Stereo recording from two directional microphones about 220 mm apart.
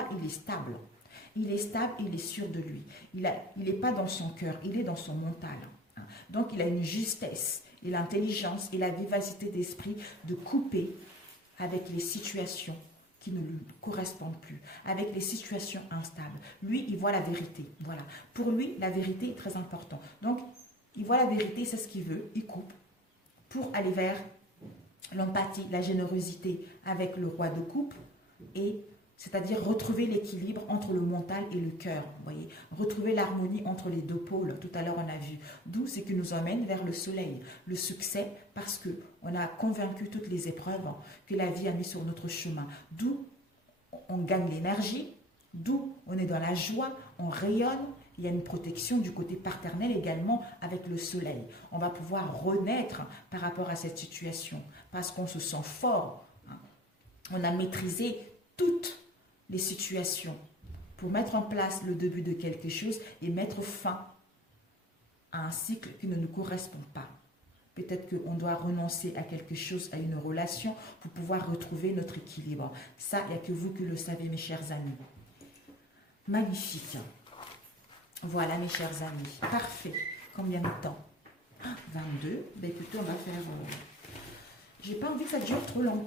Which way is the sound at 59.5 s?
45° left (ahead or behind).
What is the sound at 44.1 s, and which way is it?
Speech, 45° left (ahead or behind).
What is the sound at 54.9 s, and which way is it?
Speech, 45° left (ahead or behind).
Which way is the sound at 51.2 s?
45° left (ahead or behind).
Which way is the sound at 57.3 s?
45° left (ahead or behind).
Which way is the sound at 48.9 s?
55° left (ahead or behind).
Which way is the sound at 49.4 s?
45° left (ahead or behind).